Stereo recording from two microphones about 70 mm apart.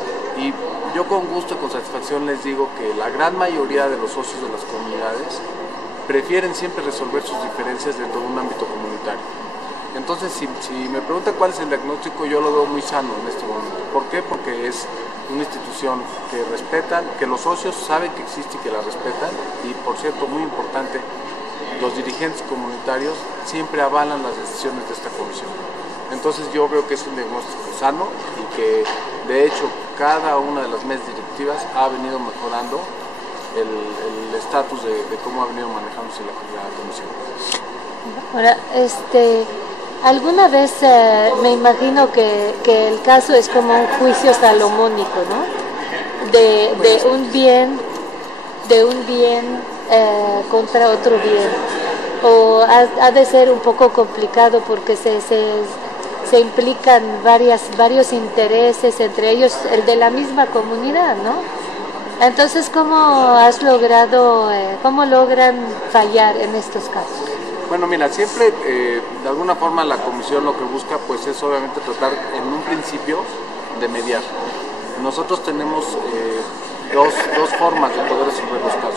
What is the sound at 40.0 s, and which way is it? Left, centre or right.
A woman's voice, left.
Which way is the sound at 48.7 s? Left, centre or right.
Left.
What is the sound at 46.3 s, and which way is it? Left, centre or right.
A woman's voice, left.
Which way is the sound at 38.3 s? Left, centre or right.
Left.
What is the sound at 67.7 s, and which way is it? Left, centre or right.
A man's voice, centre.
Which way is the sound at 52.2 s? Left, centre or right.
Left.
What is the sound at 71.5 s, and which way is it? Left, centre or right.
A man's voice, centre.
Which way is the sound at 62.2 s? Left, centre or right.
Left.